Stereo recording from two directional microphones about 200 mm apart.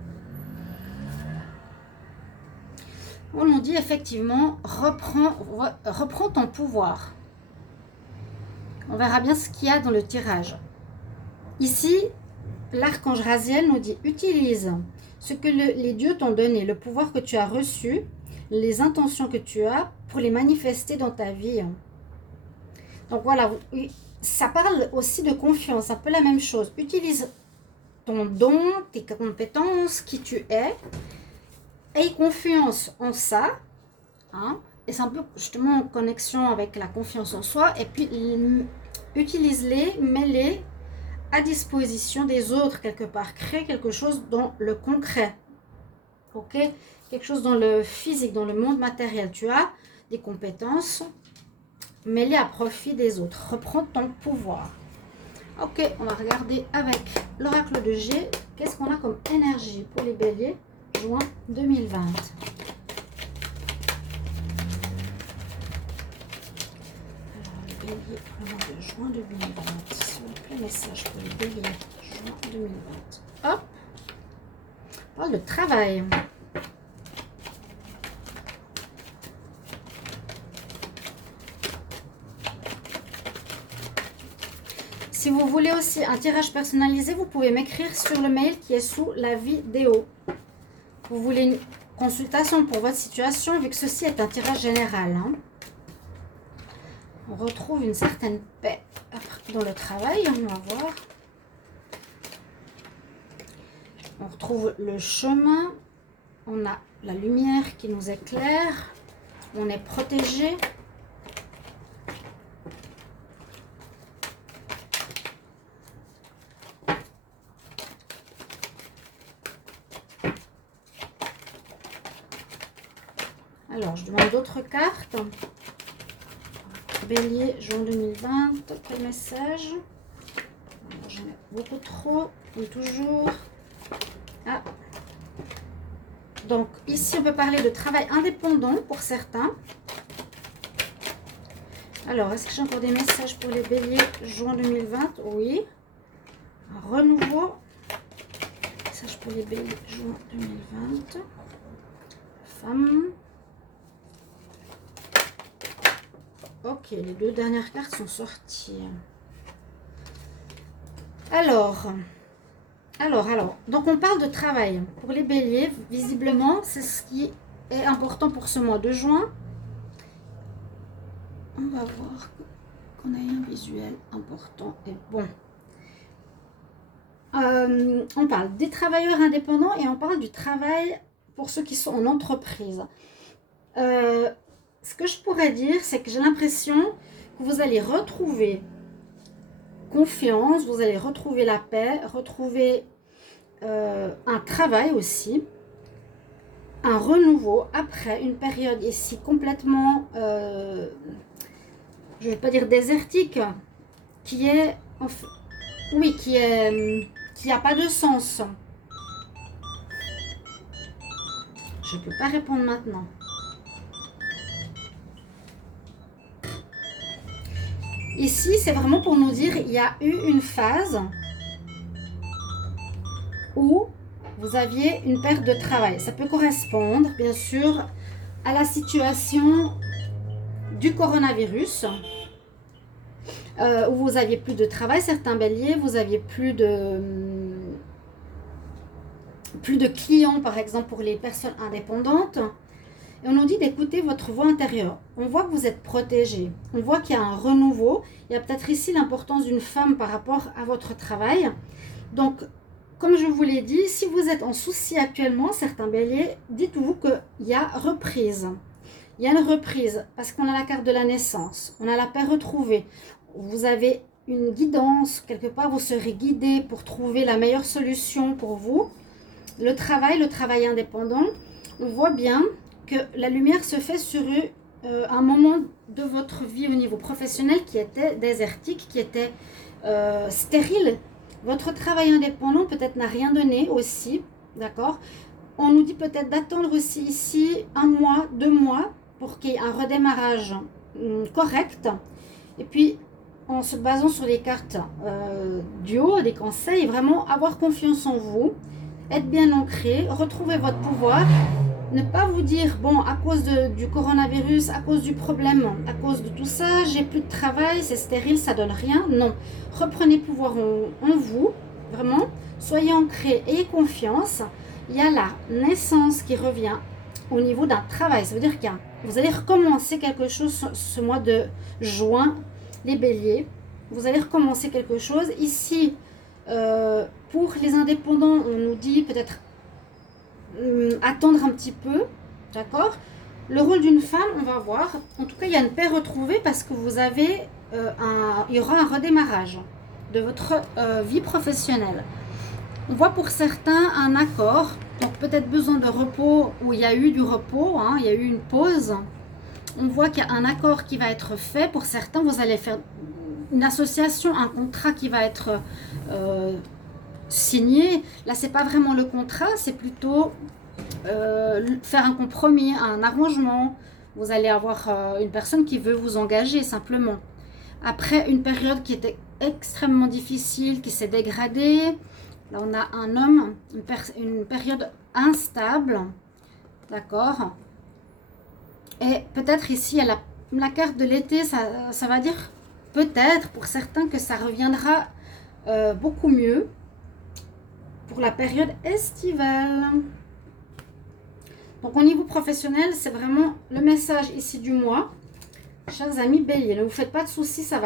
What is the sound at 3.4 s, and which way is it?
A woman's voice, 55° left (ahead or behind).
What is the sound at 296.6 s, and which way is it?
A woman's voice, 40° left (ahead or behind).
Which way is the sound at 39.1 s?
55° left (ahead or behind).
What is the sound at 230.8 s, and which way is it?
Speech, 50° left (ahead or behind).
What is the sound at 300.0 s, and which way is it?
A woman's voice, 40° left (ahead or behind).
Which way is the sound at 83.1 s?
30° left (ahead or behind).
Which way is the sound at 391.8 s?
45° left (ahead or behind).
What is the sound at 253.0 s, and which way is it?
A woman's voice, 45° left (ahead or behind).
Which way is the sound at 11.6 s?
55° left (ahead or behind).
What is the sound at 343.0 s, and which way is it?
A woman's voice, 55° left (ahead or behind).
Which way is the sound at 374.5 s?
60° left (ahead or behind).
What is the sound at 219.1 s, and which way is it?
A woman's voice, 45° left (ahead or behind).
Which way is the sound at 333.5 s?
40° left (ahead or behind).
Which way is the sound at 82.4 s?
35° left (ahead or behind).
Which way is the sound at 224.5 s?
40° left (ahead or behind).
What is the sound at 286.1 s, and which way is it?
A woman's voice, 40° left (ahead or behind).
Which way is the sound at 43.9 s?
50° left (ahead or behind).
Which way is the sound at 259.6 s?
40° left (ahead or behind).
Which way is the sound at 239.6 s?
40° left (ahead or behind).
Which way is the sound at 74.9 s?
50° left (ahead or behind).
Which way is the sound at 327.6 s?
40° left (ahead or behind).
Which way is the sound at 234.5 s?
45° left (ahead or behind).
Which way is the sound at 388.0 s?
50° left (ahead or behind).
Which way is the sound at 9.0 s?
55° left (ahead or behind).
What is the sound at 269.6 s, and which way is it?
A woman's voice, 40° left (ahead or behind).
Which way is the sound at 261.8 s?
40° left (ahead or behind).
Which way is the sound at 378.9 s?
60° left (ahead or behind).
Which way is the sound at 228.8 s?
30° left (ahead or behind).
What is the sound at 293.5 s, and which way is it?
A woman's voice, 40° left (ahead or behind).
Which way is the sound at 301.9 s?
45° left (ahead or behind).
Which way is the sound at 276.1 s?
55° left (ahead or behind).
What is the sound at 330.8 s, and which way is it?
Speech, 40° left (ahead or behind).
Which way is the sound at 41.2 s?
50° left (ahead or behind).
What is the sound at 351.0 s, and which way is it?
A woman's voice, 55° left (ahead or behind).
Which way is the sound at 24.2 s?
40° left (ahead or behind).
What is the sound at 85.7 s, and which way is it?
A woman's voice, 45° left (ahead or behind).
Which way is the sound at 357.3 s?
60° left (ahead or behind).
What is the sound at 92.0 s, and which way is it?
A woman's voice, 45° left (ahead or behind).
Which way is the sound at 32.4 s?
50° left (ahead or behind).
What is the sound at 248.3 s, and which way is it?
A woman's voice, 40° left (ahead or behind).